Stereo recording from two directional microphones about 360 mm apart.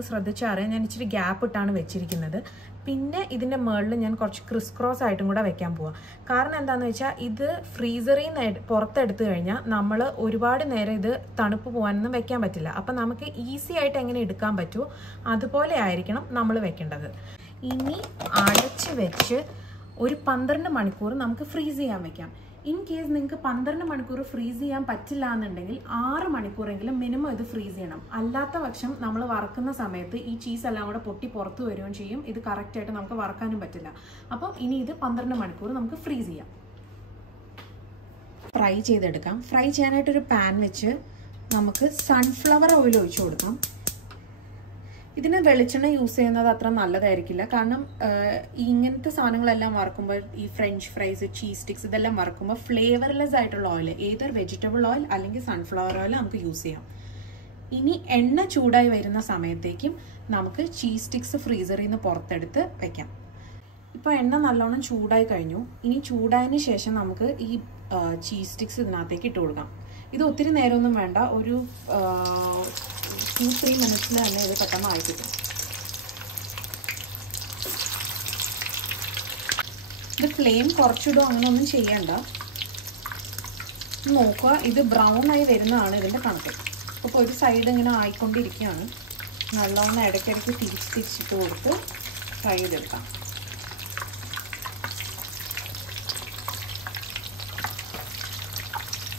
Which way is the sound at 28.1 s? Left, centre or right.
Centre.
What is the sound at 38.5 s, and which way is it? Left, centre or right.
A woman's voice, centre.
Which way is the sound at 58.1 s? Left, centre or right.
Right.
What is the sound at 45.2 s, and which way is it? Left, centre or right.
A woman's voice, right.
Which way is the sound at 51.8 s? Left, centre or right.
Right.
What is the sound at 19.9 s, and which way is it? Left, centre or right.
A woman's voice, centre.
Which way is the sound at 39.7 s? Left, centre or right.
Right.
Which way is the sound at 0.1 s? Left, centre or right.
Centre.